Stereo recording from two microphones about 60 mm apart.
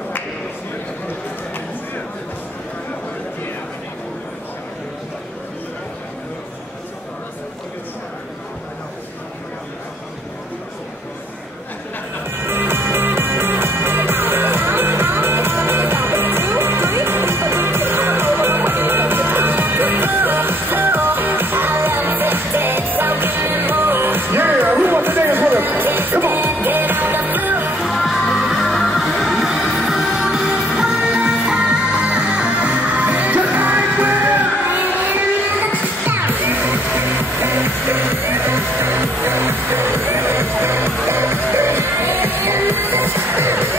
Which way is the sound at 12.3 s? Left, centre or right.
Right.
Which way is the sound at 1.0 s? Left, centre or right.
Left.